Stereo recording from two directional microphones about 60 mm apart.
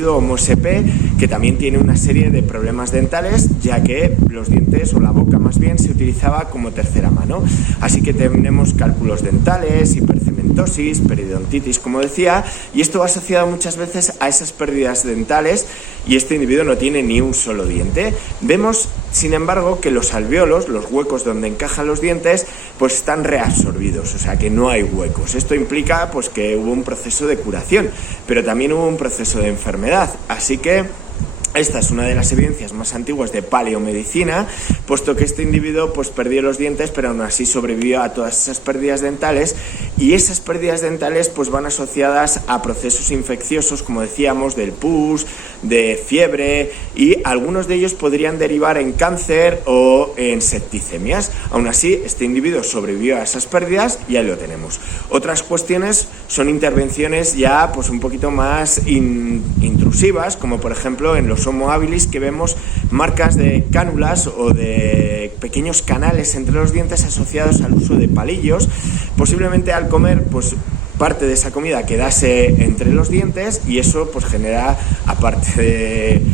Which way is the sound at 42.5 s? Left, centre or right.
Left.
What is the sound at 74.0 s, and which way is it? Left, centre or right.
Speech, centre.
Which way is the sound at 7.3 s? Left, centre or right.
Left.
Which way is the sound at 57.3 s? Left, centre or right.
Centre.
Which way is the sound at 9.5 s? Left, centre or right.
Left.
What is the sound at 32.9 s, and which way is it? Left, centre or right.
A man's voice, centre.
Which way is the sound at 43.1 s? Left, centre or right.
Centre.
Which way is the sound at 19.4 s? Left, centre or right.
Centre.